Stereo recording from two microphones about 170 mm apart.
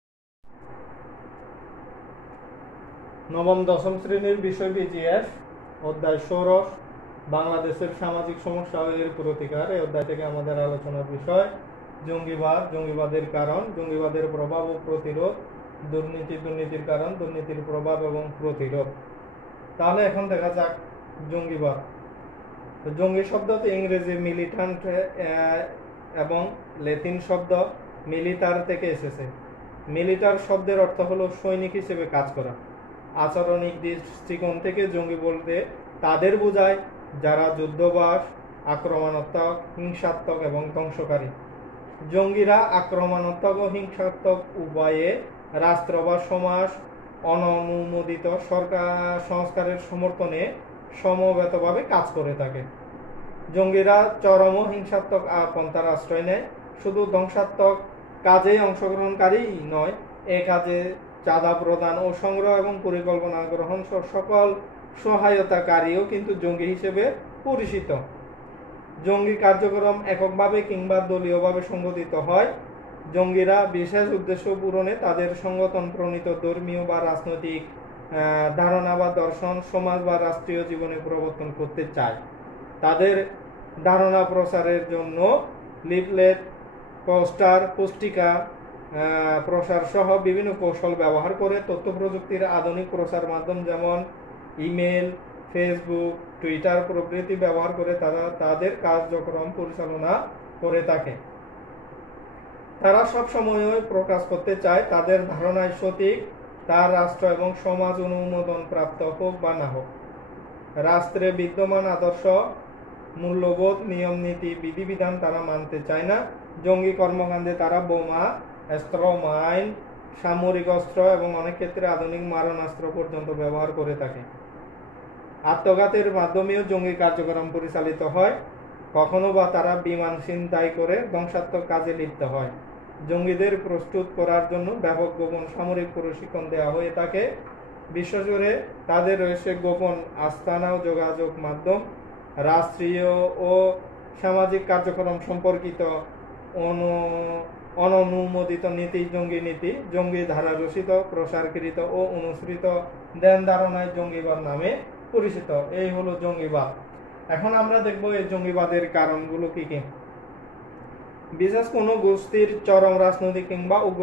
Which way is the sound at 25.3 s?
55° left (ahead or behind).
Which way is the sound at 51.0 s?
55° left (ahead or behind).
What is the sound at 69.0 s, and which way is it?
A man's voice, 55° left (ahead or behind).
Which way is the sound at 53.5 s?
50° left (ahead or behind).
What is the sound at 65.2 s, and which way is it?
A man's voice, 55° left (ahead or behind).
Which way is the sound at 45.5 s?
55° left (ahead or behind).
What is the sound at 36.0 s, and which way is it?
Speech, 55° left (ahead or behind).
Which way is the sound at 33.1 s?
60° left (ahead or behind).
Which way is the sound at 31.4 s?
50° left (ahead or behind).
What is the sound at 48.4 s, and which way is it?
Speech, 55° left (ahead or behind).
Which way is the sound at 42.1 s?
50° left (ahead or behind).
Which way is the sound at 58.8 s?
50° left (ahead or behind).